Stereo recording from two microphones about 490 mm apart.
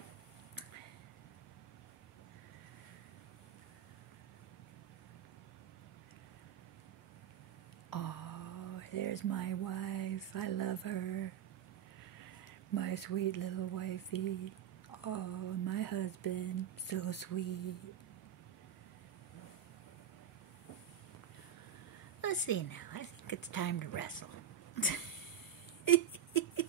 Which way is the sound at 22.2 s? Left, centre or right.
Left.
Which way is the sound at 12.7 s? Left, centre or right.
Left.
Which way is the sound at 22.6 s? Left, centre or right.
Left.